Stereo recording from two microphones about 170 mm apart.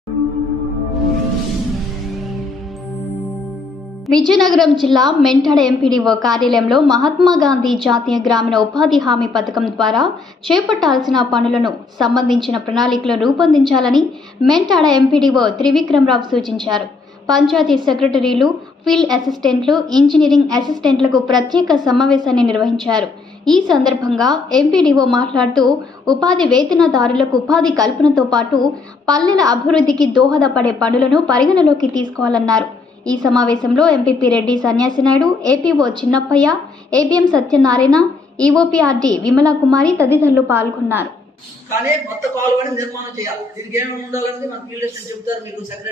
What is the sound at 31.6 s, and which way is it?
A woman's voice, 25° right (ahead or behind).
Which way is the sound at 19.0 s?
25° right (ahead or behind).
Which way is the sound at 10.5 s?
Centre (ahead or behind).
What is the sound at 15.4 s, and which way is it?
A woman's voice, 25° right (ahead or behind).